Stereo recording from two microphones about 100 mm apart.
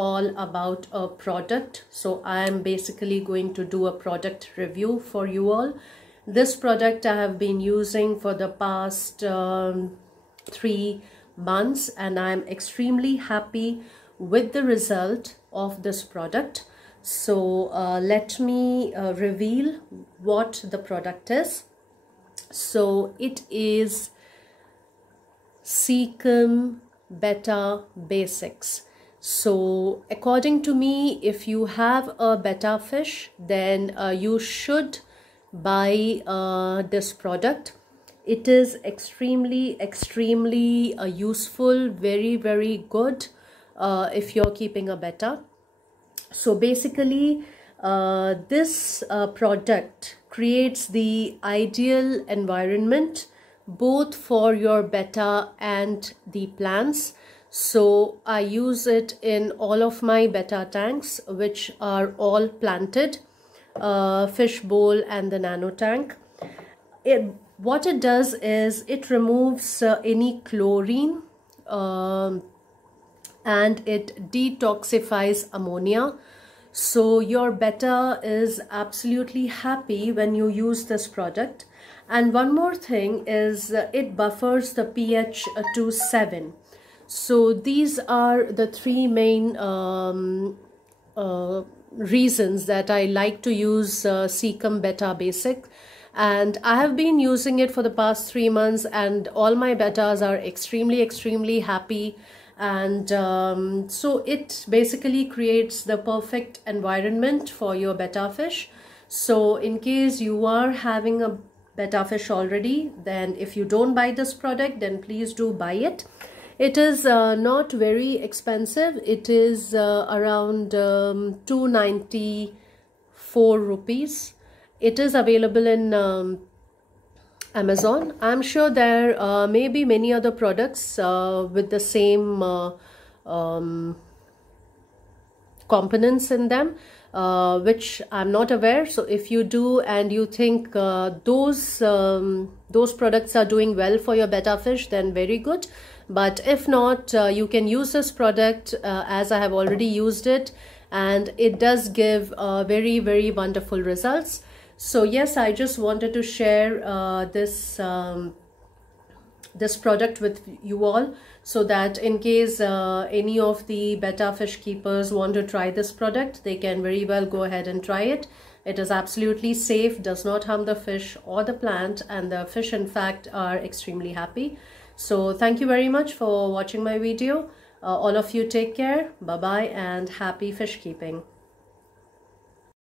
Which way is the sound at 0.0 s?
5° left (ahead or behind).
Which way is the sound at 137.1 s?
Centre (ahead or behind).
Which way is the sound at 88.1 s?
20° right (ahead or behind).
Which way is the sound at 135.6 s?
5° left (ahead or behind).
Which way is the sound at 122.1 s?
10° left (ahead or behind).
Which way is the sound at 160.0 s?
5° left (ahead or behind).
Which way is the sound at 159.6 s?
5° left (ahead or behind).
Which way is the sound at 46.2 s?
15° right (ahead or behind).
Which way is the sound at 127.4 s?
5° left (ahead or behind).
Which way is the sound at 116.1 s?
15° right (ahead or behind).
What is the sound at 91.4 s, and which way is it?
Speech, centre (ahead or behind).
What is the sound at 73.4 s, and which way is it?
Speech, 5° right (ahead or behind).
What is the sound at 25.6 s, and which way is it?
Speech, centre (ahead or behind).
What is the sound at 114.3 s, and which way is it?
Speech, centre (ahead or behind).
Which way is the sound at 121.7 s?
25° left (ahead or behind).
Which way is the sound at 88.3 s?
35° right (ahead or behind).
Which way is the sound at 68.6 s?
Centre (ahead or behind).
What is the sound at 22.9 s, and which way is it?
Speech, centre (ahead or behind).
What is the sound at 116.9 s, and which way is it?
A woman's voice, 15° left (ahead or behind).